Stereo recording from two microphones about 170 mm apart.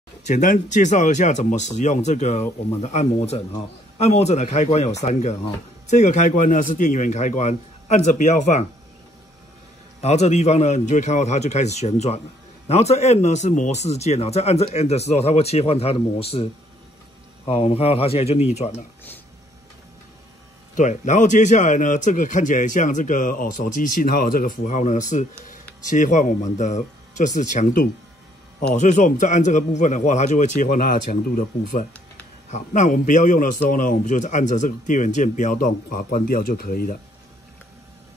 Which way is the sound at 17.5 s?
35° left (ahead or behind).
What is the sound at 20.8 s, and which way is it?
A man's voice, 45° left (ahead or behind).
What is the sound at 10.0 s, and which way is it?
A man's voice, 40° left (ahead or behind).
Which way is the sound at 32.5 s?
45° left (ahead or behind).